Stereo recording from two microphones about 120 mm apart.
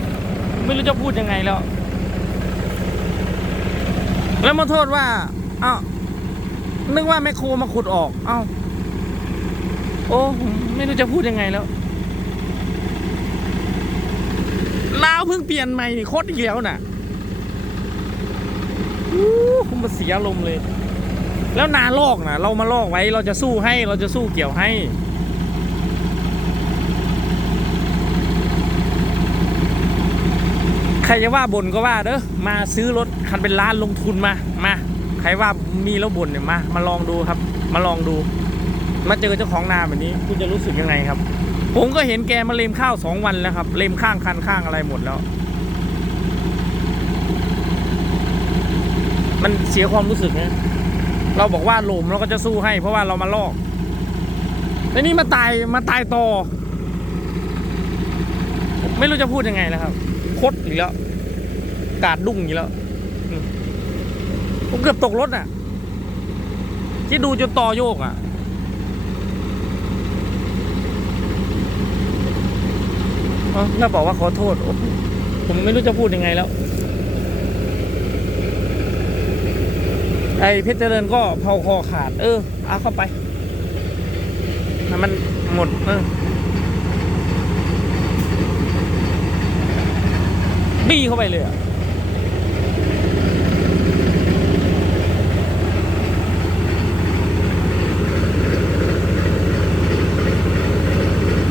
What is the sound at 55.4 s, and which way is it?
Speech, 30° right (ahead or behind).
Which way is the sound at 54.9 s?
45° right (ahead or behind).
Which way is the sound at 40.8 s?
20° right (ahead or behind).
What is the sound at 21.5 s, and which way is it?
Speech, 15° right (ahead or behind).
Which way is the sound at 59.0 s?
15° right (ahead or behind).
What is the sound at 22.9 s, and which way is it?
Speech, 15° right (ahead or behind).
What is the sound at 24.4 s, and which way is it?
Speech, 15° right (ahead or behind).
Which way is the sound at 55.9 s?
10° left (ahead or behind).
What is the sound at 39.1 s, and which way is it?
Speech, 35° right (ahead or behind).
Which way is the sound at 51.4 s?
45° right (ahead or behind).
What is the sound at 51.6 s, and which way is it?
Speech, 30° right (ahead or behind).